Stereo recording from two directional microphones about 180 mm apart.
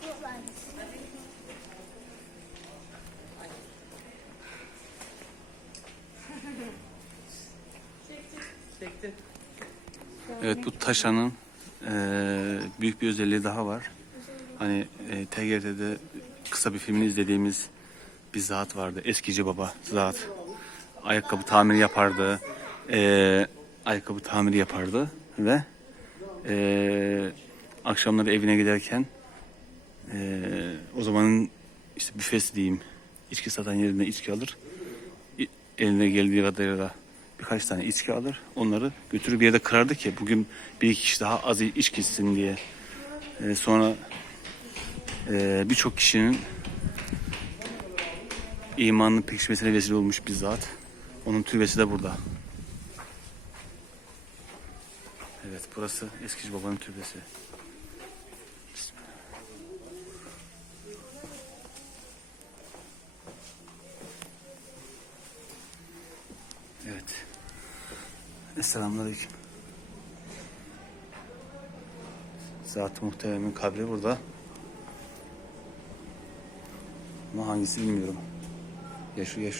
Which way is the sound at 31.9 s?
5° left (ahead or behind).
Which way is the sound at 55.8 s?
Centre (ahead or behind).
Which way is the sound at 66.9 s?
10° left (ahead or behind).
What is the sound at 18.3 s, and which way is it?
Speech, centre (ahead or behind).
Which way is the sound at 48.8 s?
5° left (ahead or behind).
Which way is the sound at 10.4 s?
Centre (ahead or behind).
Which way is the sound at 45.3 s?
15° left (ahead or behind).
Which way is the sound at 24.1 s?
15° right (ahead or behind).